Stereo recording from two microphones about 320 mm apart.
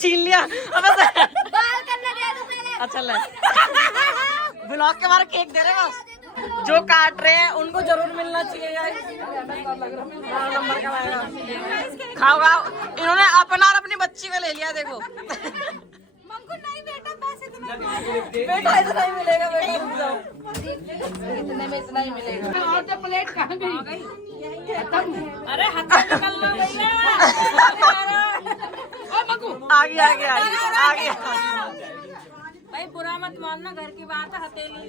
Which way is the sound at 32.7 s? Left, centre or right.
Centre.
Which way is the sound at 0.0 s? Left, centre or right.
Centre.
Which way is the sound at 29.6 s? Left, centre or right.
Centre.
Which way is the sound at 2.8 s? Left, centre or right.
Centre.